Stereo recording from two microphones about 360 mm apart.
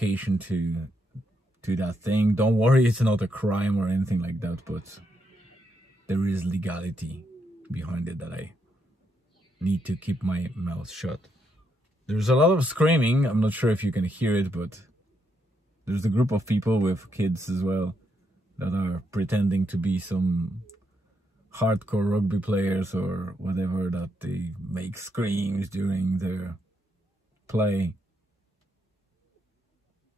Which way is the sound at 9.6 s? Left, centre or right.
Centre.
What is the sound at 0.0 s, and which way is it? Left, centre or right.
Speech, centre.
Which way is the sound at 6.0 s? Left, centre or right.
Centre.